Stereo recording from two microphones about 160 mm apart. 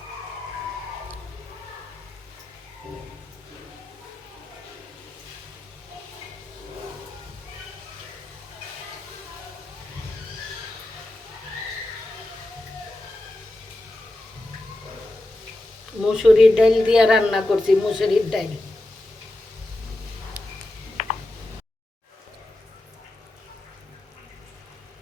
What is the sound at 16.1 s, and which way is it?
A woman's voice, centre (ahead or behind).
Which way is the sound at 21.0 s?
50° left (ahead or behind).